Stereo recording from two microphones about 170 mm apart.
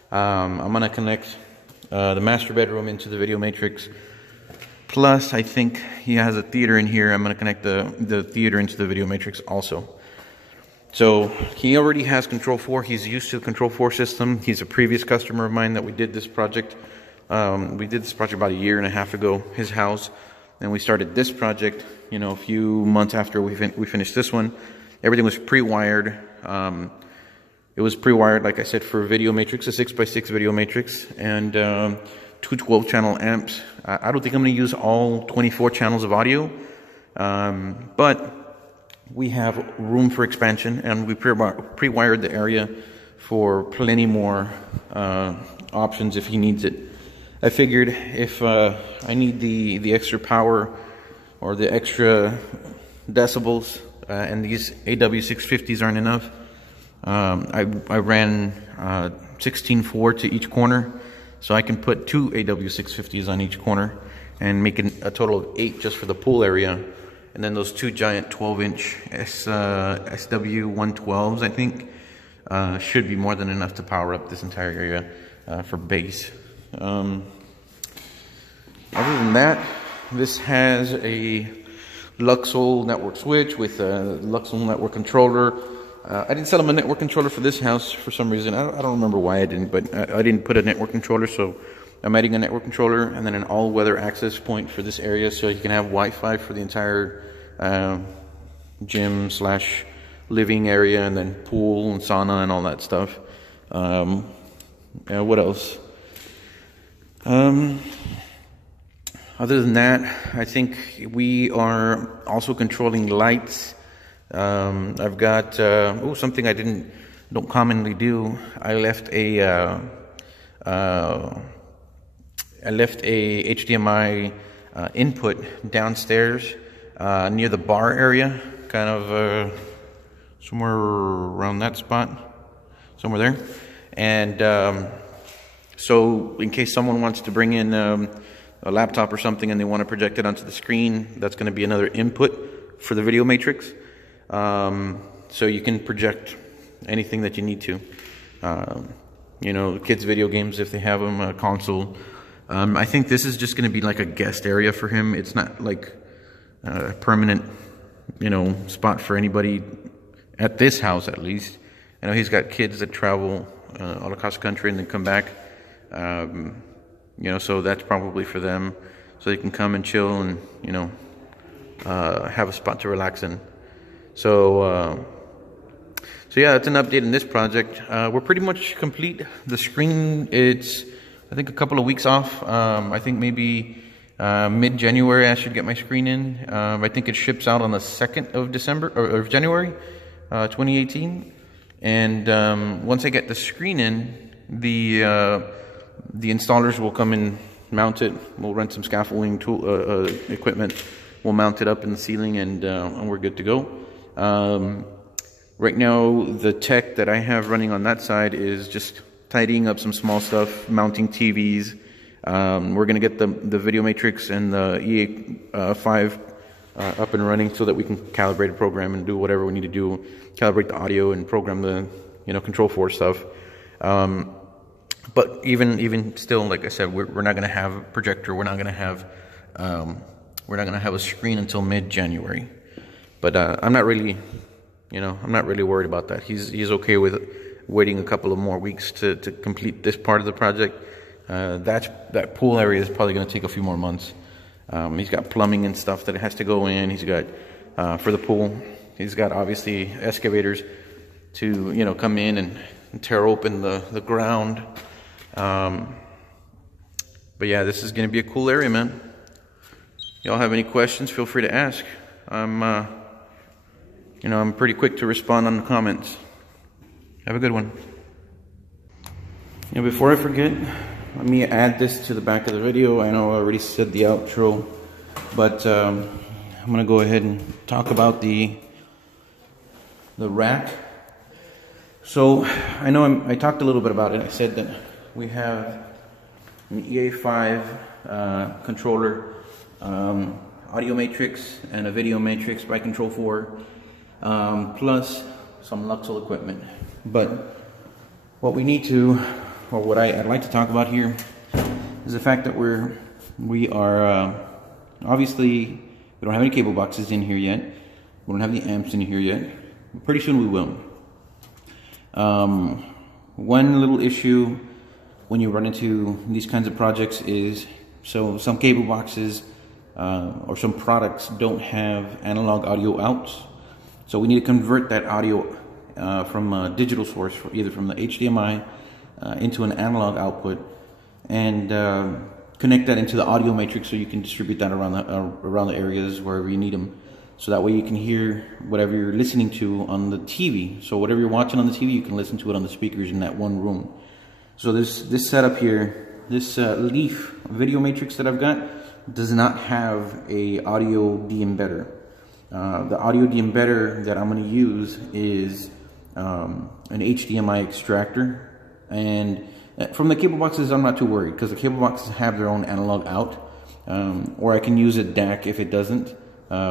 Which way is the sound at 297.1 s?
50° right (ahead or behind).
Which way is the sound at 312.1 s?
35° right (ahead or behind).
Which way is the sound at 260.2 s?
5° right (ahead or behind).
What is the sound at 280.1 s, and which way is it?
A man's voice, 30° right (ahead or behind).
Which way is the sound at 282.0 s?
Centre (ahead or behind).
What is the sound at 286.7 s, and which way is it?
A man's voice, 20° right (ahead or behind).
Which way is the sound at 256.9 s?
10° right (ahead or behind).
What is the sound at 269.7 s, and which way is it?
A man's voice, 5° right (ahead or behind).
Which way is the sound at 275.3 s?
35° right (ahead or behind).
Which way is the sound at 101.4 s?
35° right (ahead or behind).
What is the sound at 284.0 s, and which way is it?
A man's voice, 30° right (ahead or behind).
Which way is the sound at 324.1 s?
35° right (ahead or behind).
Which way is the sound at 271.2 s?
20° right (ahead or behind).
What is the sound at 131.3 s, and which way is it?
Speech, centre (ahead or behind).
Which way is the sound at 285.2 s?
20° right (ahead or behind).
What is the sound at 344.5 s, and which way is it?
Speech, 25° right (ahead or behind).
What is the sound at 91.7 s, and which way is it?
A man's voice, 20° right (ahead or behind).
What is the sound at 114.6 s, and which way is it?
Speech, 20° right (ahead or behind).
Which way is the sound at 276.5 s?
55° right (ahead or behind).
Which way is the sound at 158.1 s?
5° right (ahead or behind).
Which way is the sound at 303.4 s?
35° right (ahead or behind).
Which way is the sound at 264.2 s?
25° right (ahead or behind).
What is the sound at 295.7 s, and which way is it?
A man's voice, 25° right (ahead or behind).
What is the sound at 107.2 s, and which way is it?
A man's voice, 35° right (ahead or behind).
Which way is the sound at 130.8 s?
20° left (ahead or behind).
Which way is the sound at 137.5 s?
10° right (ahead or behind).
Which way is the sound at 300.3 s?
45° right (ahead or behind).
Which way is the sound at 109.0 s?
25° right (ahead or behind).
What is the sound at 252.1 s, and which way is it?
A man's voice, centre (ahead or behind).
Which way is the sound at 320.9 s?
35° right (ahead or behind).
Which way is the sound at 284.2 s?
50° right (ahead or behind).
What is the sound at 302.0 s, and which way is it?
Speech, 20° right (ahead or behind).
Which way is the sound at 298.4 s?
30° right (ahead or behind).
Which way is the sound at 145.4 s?
30° right (ahead or behind).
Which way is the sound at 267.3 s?
10° right (ahead or behind).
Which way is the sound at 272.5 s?
40° right (ahead or behind).